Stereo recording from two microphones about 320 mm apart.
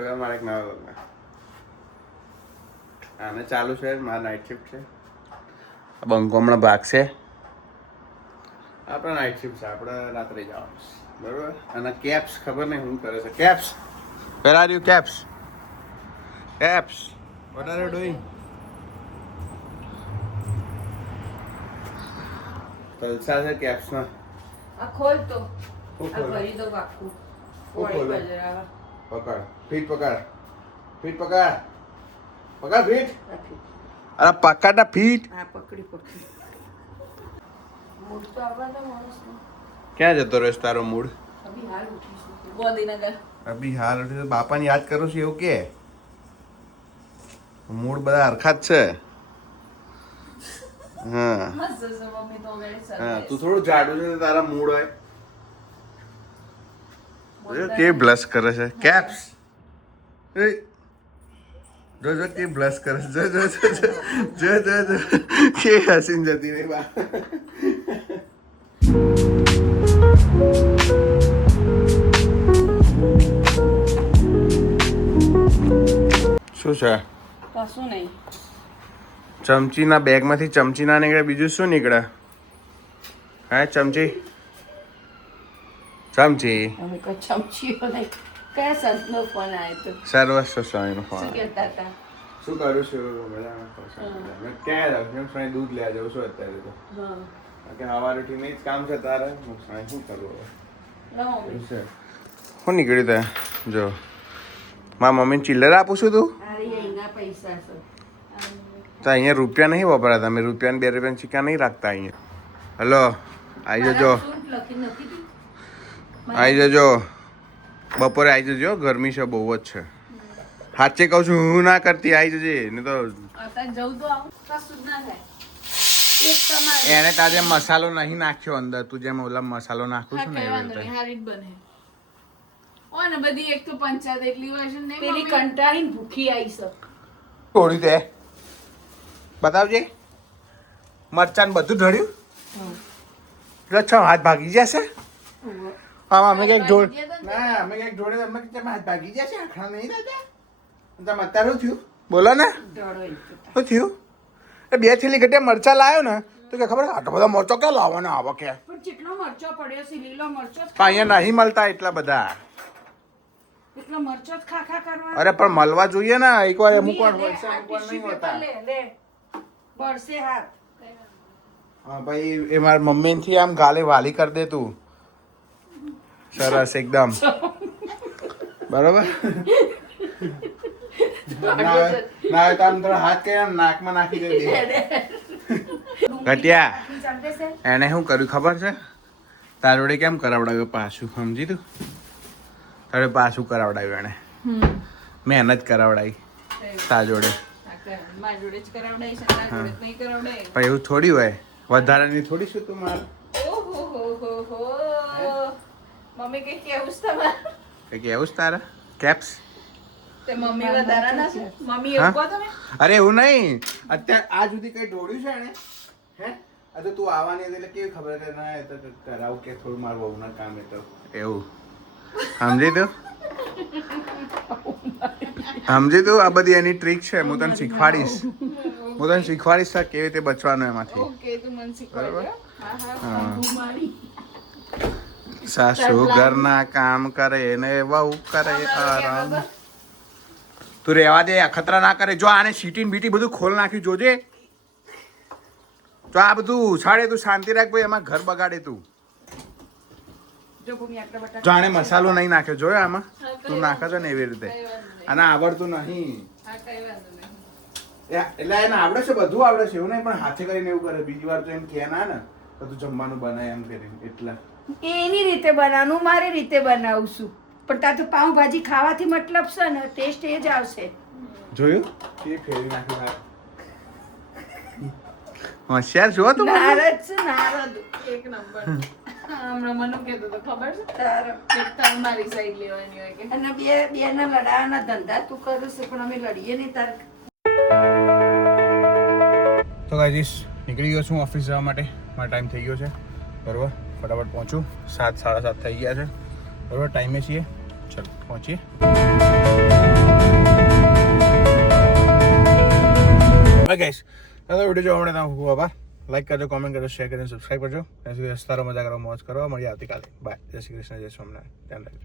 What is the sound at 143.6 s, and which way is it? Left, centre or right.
A man's voice, centre.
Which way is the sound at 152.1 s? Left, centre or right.
Centre.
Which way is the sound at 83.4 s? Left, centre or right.
Centre.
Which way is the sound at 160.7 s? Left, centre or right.
Centre.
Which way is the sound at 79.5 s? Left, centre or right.
Centre.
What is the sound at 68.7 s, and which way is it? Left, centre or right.
Music, centre.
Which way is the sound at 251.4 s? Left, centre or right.
Centre.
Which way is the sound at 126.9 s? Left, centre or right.
Centre.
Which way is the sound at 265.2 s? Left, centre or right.
Centre.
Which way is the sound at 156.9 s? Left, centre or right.
Centre.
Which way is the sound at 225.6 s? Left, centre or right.
Centre.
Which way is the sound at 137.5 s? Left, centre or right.
Centre.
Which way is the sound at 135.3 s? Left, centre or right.
Centre.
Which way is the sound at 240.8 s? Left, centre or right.
Centre.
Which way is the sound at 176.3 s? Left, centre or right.
Centre.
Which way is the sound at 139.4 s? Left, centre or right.
Centre.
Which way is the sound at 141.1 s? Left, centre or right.
Centre.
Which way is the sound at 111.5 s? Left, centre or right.
Centre.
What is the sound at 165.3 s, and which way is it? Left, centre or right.
A man's voice, centre.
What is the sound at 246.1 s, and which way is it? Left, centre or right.
A man's voice, centre.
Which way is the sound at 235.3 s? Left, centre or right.
Centre.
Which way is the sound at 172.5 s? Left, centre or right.
Right.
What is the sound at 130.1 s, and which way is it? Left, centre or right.
A man's voice, centre.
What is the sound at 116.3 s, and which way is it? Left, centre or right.
A man's voice, centre.